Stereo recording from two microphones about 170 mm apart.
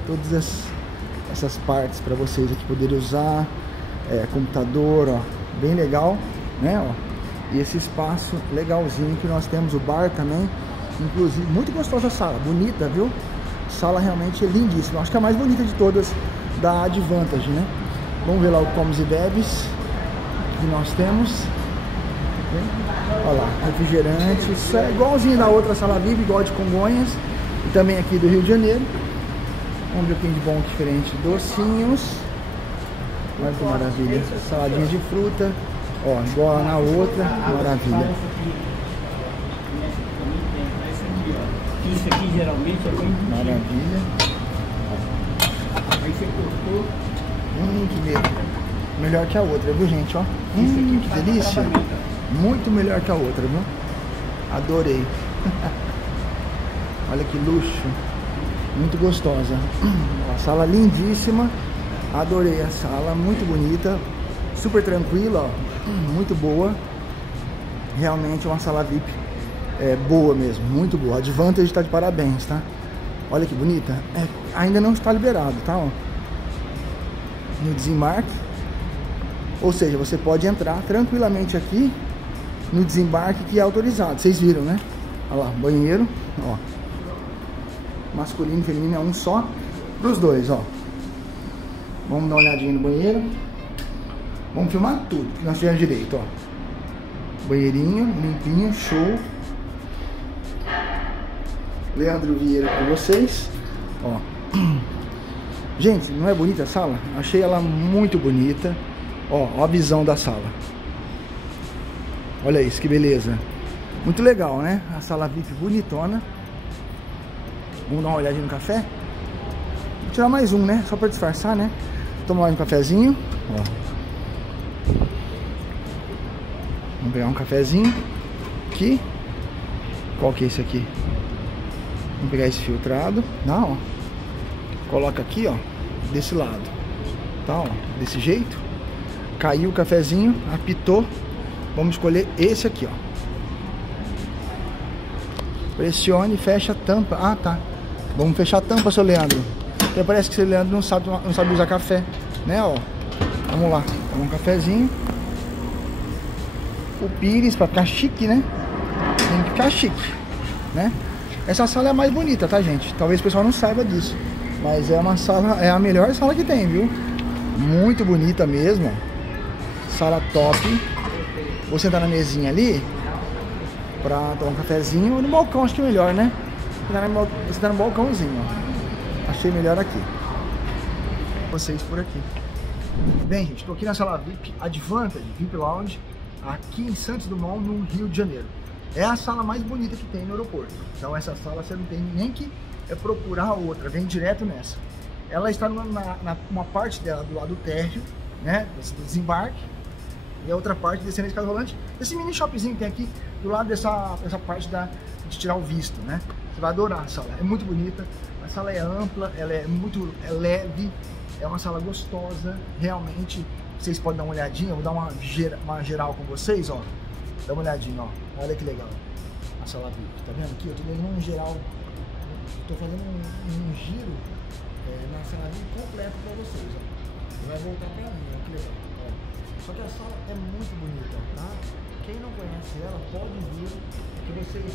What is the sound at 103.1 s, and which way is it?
Speech, 35° right (ahead or behind).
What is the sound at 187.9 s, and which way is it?
A woman's voice, 5° right (ahead or behind).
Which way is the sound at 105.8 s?
20° right (ahead or behind).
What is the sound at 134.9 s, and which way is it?
Speech, centre (ahead or behind).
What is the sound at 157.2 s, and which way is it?
A woman's voice, 10° left (ahead or behind).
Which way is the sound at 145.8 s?
10° right (ahead or behind).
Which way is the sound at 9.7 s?
15° right (ahead or behind).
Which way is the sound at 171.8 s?
Centre (ahead or behind).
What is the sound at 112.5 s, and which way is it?
Speech, 10° right (ahead or behind).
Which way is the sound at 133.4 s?
20° right (ahead or behind).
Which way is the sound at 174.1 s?
15° right (ahead or behind).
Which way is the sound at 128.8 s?
5° right (ahead or behind).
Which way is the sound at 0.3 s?
25° right (ahead or behind).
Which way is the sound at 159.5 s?
10° right (ahead or behind).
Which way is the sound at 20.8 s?
30° right (ahead or behind).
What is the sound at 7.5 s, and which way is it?
Speech, 10° right (ahead or behind).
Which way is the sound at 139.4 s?
10° right (ahead or behind).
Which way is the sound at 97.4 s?
10° right (ahead or behind).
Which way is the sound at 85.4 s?
15° right (ahead or behind).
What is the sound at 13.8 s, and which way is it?
Speech, 20° right (ahead or behind).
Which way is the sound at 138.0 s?
5° right (ahead or behind).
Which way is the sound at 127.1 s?
15° right (ahead or behind).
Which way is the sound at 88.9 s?
15° right (ahead or behind).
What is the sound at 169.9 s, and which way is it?
Speech, 10° right (ahead or behind).